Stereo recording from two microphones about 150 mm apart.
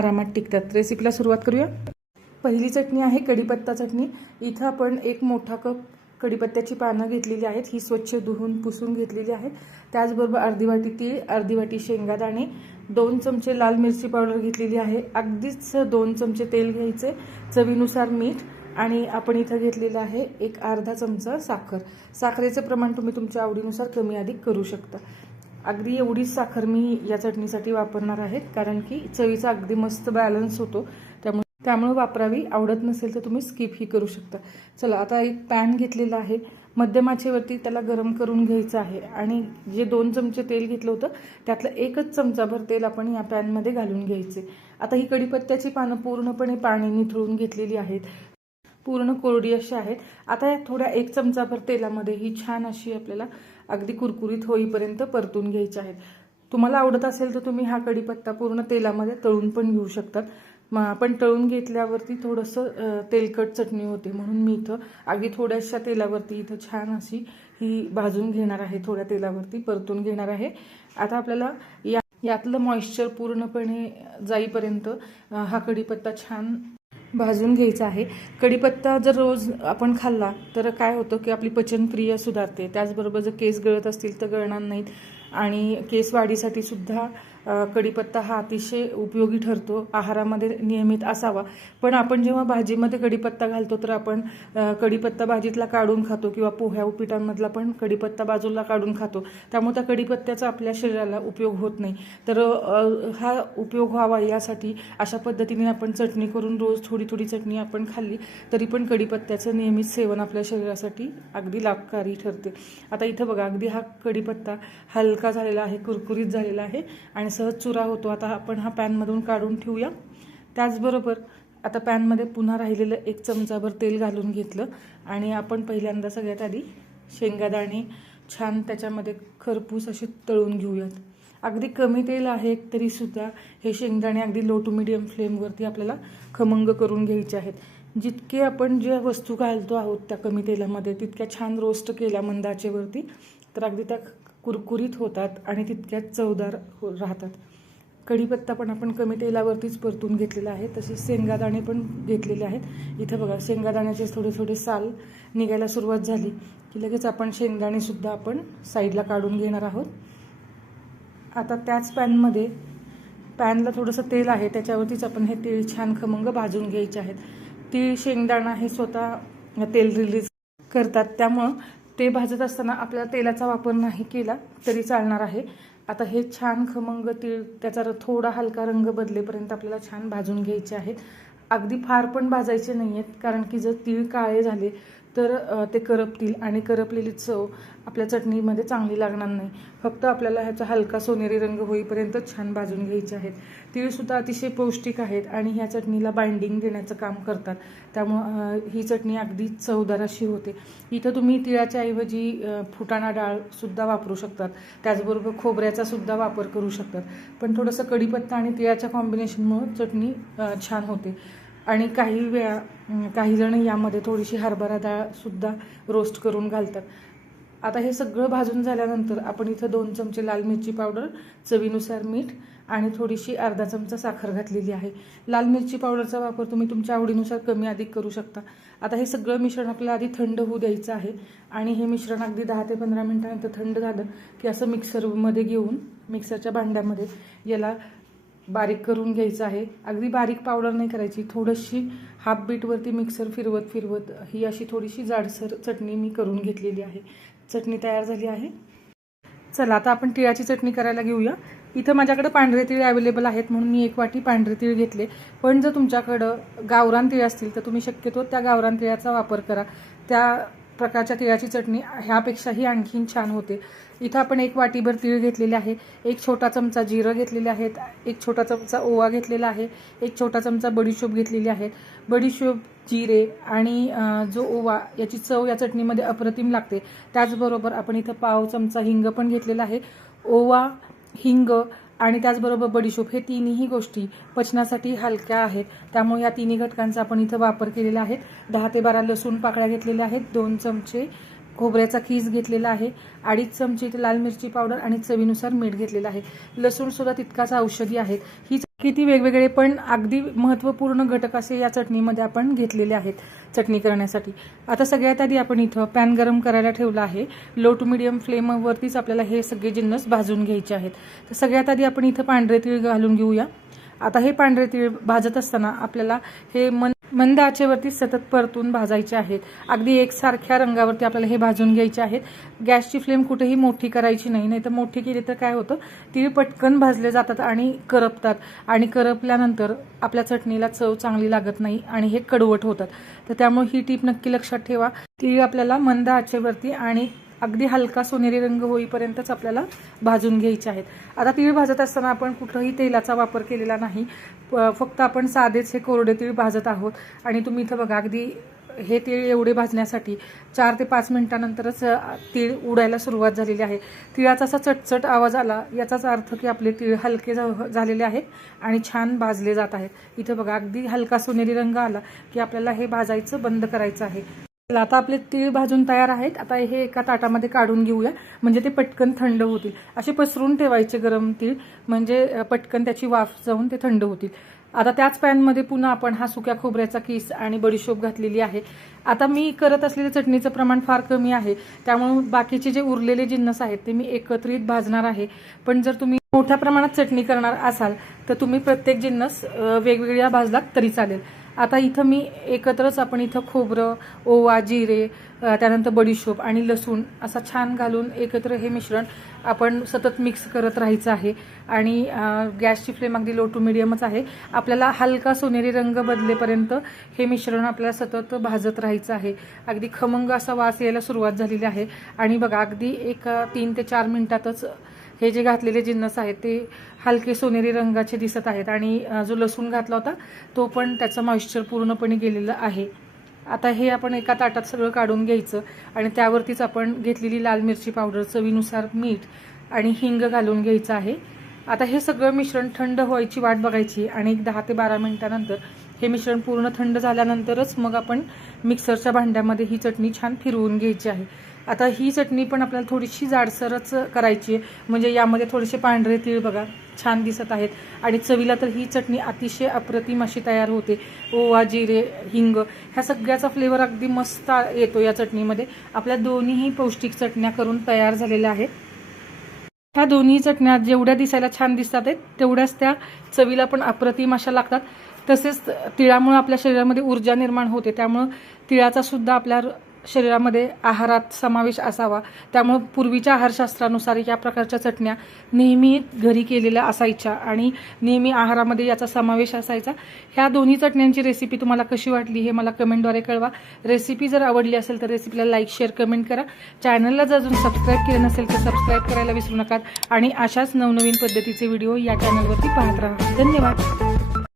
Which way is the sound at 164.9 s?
5° right (ahead or behind).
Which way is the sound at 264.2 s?
25° left (ahead or behind).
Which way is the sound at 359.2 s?
15° left (ahead or behind).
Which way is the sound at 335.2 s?
15° right (ahead or behind).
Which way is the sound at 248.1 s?
15° right (ahead or behind).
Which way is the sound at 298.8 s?
10° right (ahead or behind).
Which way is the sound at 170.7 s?
20° right (ahead or behind).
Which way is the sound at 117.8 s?
15° right (ahead or behind).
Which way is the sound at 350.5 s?
15° left (ahead or behind).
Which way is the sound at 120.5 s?
10° right (ahead or behind).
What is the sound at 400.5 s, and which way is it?
Speech, centre (ahead or behind).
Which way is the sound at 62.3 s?
5° right (ahead or behind).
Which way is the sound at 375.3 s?
10° left (ahead or behind).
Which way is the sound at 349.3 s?
25° left (ahead or behind).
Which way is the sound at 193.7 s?
5° right (ahead or behind).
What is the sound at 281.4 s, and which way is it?
Speech, 35° left (ahead or behind).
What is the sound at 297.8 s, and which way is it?
A woman's voice, centre (ahead or behind).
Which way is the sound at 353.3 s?
Centre (ahead or behind).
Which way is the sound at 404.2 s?
Centre (ahead or behind).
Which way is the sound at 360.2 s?
Centre (ahead or behind).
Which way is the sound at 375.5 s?
5° right (ahead or behind).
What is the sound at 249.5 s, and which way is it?
A woman's voice, 15° left (ahead or behind).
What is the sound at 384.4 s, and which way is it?
Speech, 15° right (ahead or behind).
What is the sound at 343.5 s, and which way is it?
A woman's voice, 15° left (ahead or behind).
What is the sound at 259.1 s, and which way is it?
A woman's voice, 35° left (ahead or behind).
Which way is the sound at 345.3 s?
15° left (ahead or behind).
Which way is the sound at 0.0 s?
25° right (ahead or behind).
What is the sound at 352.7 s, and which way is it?
A woman's voice, centre (ahead or behind).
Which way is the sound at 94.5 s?
15° right (ahead or behind).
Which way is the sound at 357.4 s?
15° left (ahead or behind).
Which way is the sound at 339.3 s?
10° right (ahead or behind).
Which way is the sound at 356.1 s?
10° right (ahead or behind).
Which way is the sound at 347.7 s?
15° left (ahead or behind).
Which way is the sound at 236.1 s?
10° right (ahead or behind).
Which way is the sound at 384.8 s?
Centre (ahead or behind).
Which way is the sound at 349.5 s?
Centre (ahead or behind).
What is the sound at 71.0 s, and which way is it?
Speech, 10° right (ahead or behind).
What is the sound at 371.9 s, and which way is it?
A woman's voice, centre (ahead or behind).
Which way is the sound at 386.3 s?
10° right (ahead or behind).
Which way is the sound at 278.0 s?
40° left (ahead or behind).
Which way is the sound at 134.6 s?
Centre (ahead or behind).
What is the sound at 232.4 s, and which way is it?
Speech, 15° right (ahead or behind).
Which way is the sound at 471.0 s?
Centre (ahead or behind).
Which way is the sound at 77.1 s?
25° right (ahead or behind).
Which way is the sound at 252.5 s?
25° left (ahead or behind).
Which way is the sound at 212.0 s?
Centre (ahead or behind).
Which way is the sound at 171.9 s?
Centre (ahead or behind).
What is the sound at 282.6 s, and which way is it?
A woman's voice, 35° left (ahead or behind).